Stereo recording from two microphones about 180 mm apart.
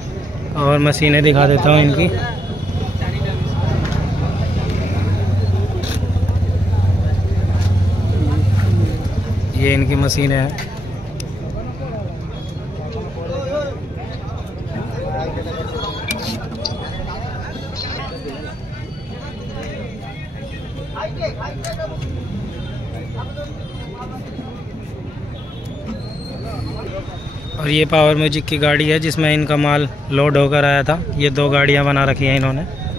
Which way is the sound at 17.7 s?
20° left (ahead or behind).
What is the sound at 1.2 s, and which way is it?
Speech, 35° right (ahead or behind).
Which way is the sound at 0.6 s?
10° right (ahead or behind).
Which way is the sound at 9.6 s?
15° left (ahead or behind).